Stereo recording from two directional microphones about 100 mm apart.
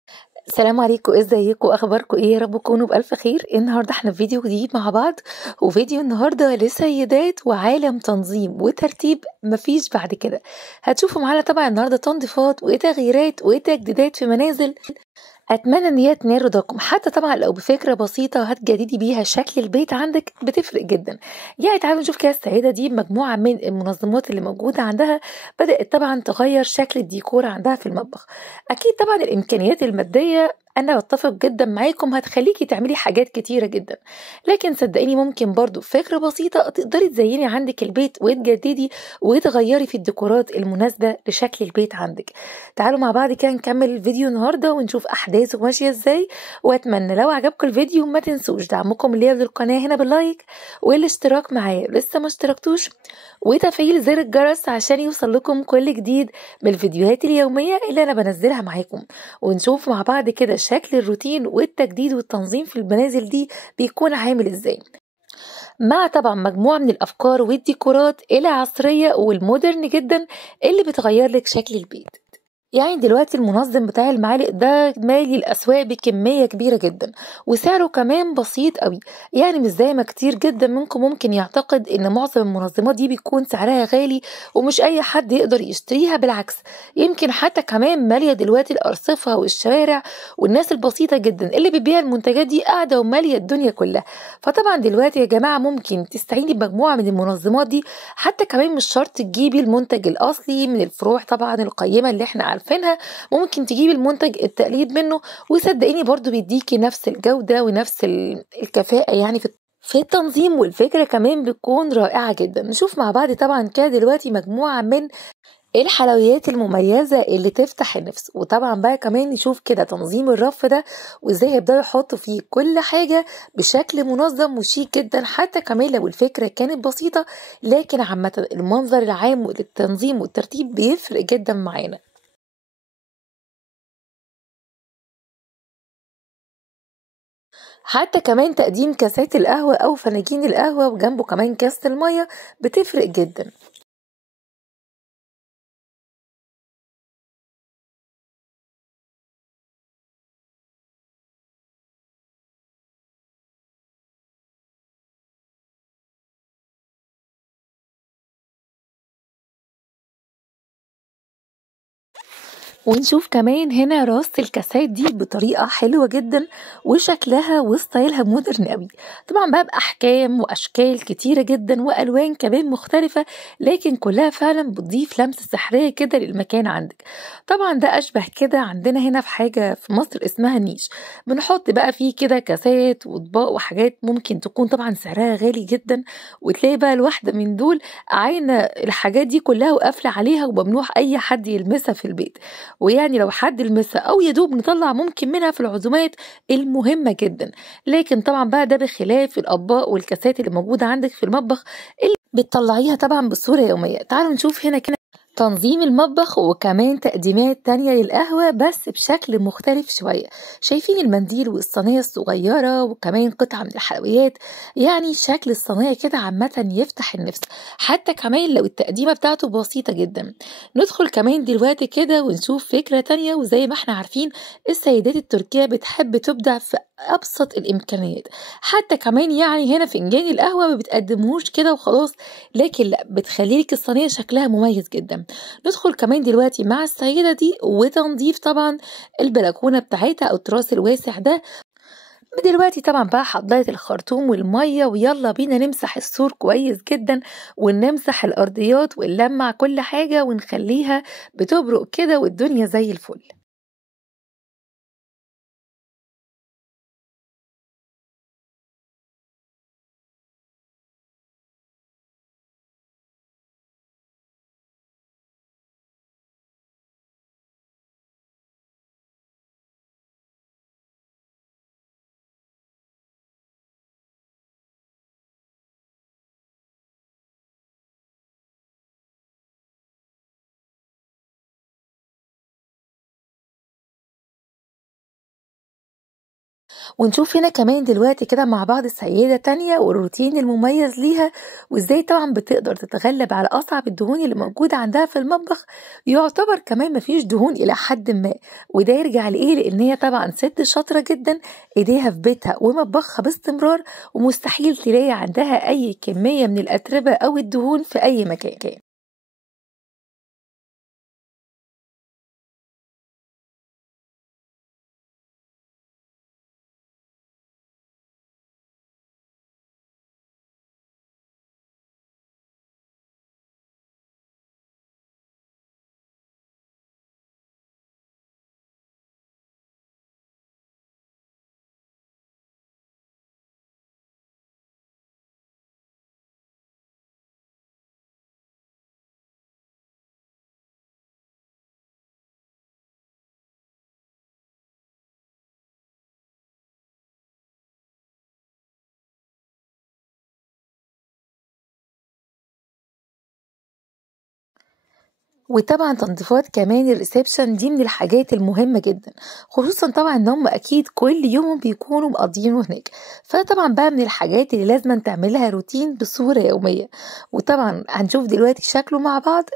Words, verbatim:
السلام عليكم، ازيكم؟ اخباركم ايه؟ يا رب تكونوا بالف خير. النهارده احنا في فيديو جديد مع بعض، وفيديو النهارده لسيدات وعالم تنظيم وترتيب مفيش بعد كده. هتشوفوا معانا طبعا النهارده تنظيفات وتغييرات وتجديدات في منازل، اتمنى ان هي تنال رضاكم. حتى طبعا لو بفكره بسيطه هتجددي بيها شكل البيت عندك بتفرق جدا. يعني تعالوا نشوف كده السيده دي مجموعه من المنظمات اللي موجوده عندها بدات طبعا تغير شكل الديكور عندها في المطبخ. اكيد طبعا الامكانيات الماديه انا بتفق جدا معاكم هتخليكي تعملي حاجات كتيره جدا، لكن صدقيني ممكن برضو فكره بسيطه تقدري تزيني عندك البيت وتجددي وتغيري في الديكورات المناسبه لشكل البيت عندك. تعالوا مع بعض كده نكمل الفيديو النهارده ونشوف احداثه ماشيه ازاي. واتمنى لو عجبكم الفيديو ما تنسوش دعمكم ليا للقناه هنا باللايك والاشتراك معايا لسه ما اشتركتوش، وتفعيل زر الجرس عشان يوصل لكم كل جديد من الفيديوهات اليوميه اللي انا بنزلها معاكم. ونشوف مع بعض كده شكل الروتين والتجديد والتنظيم في المنازل دي بيكون عامل ازاي، مع طبعا مجموعة من الافكار والديكورات العصرية والمودرن جدا اللي بتغير لك شكل البيت. يعني دلوقتي المنظم بتاع المعالق ده مالي الاسواق بكميه كبيره جدا، وسعره كمان بسيط قوي. يعني مش زي ما كتير جدا منكم ممكن يعتقد ان معظم المنظمات دي بيكون سعرها غالي ومش اي حد يقدر يشتريها. بالعكس، يمكن حتى كمان ماليه دلوقتي الارصفه والشوارع، والناس البسيطه جدا اللي بتبيع المنتجات دي قاعده وماليه الدنيا كلها. فطبعا دلوقتي يا جماعه ممكن تستعيني بمجموعه من المنظمات دي، حتى كمان مش شرط تجيبي المنتج الاصلي من الفروع طبعا القيمه اللي احنا عارفين فينها، ممكن تجيبي المنتج التقليد منه، وصدقيني برضو بيديكي نفس الجودة ونفس الكفاءة يعني في في التنظيم، والفكرة كمان بتكون رائعة جدا. نشوف مع بعض طبعا كده دلوقتي مجموعة من الحلويات المميزة اللي تفتح النفس. وطبعا بقى كمان نشوف كده تنظيم الرف ده وازاي يبدأوا يحطوا فيه كل حاجة بشكل منظم وشيك جدا. حتى كمان لو الفكرة كانت بسيطة، لكن عامة المنظر العام والتنظيم والترتيب بيفرق جدا معانا. حتى كمان تقديم كاسات القهوة او فناجين القهوة وجنبه كمان كاسة المية بتفرق جدا. ونشوف كمان هنا راس الكاسات دي بطريقة حلوة جدا وشكلها وستايلها مودرن قوي، طبعا بقى بأحكام وأشكال كتيرة جدا وألوان كمان مختلفة، لكن كلها فعلا بتضيف لمسة سحرية كده للمكان عندك. طبعا ده أشبه كده عندنا هنا في حاجة في مصر اسمها نيش، بنحط بقى فيه كده كاسات وأطباق وحاجات ممكن تكون طبعا سعرها غالي جدا، وتلاقي بقى الواحدة من دول عاينة الحاجات دي كلها وقافلة عليها وممنوع أي حد يلمسها في البيت. ويعني لو حد لمسها أو يدوب نطلع ممكن منها في العزومات المهمة جدا. لكن طبعا بقى ده بخلاف الأطباق والكاسات اللي موجودة عندك في المطبخ اللي بتطلعيها طبعا بصورة يومية. تعالوا نشوف هنا كده تنظيم المطبخ وكمان تقديمات تانية للقهوة بس بشكل مختلف شوية. شايفين المنديل والصينية الصغيرة وكمان قطعة من الحلويات، يعني شكل الصينية كده عامة يفتح النفس، حتى كمان لو التقديمة بتاعته بسيطة جدا. ندخل كمان دلوقتي كده ونشوف فكرة تانية، وزي ما احنا عارفين السيدات التركية بتحب تبدع في أبسط الإمكانيات، حتى كمان يعني هنا فنجان القهوة ما بتقدمهوش كده وخلاص، لكن لا بتخليلك الصينية شكلها مميز جدا. ندخل كمان دلوقتي مع السيدة دي وتنظيف طبعا البلكونة بتاعتها أو التراس الواسع ده. دلوقتي طبعا بقى حضرت الخرطوم والمية ويلا بينا نمسح السور كويس جدا ونمسح الأرضيات ونلمع كل حاجة ونخليها بتبرق كده والدنيا زي الفل. ونشوف هنا كمان دلوقتي كده مع بعض السيدة تانية والروتين المميز ليها، وازاي طبعا بتقدر تتغلب على أصعب الدهون اللي موجودة عندها في المطبخ. يعتبر كمان مفيش دهون إلى حد ما، وده يرجع لإيه؟ لأن هي طبعا ست شاطرة جدا، إيديها في بيتها ومطبخها باستمرار، ومستحيل تلاقي عندها أي كمية من الأتربة أو الدهون في أي مكان. وطبعا تنظيفات كمان الريسبشن دي من الحاجات المهمة جدا، خصوصا طبعا ان هم اكيد كل يوم بيكونوا مقضيينه هناك، فطبعا بقى من الحاجات اللي لازم تعملها روتين بصورة يومية. وطبعا هنشوف دلوقتي شكله مع بعض.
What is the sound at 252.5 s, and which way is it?
Speech, 20° right (ahead or behind).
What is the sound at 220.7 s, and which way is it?
Speech, 65° right (ahead or behind).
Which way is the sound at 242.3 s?
25° right (ahead or behind).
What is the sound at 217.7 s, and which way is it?
Speech, 50° right (ahead or behind).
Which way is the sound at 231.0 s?
35° right (ahead or behind).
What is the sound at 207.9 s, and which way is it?
Speech, 25° right (ahead or behind).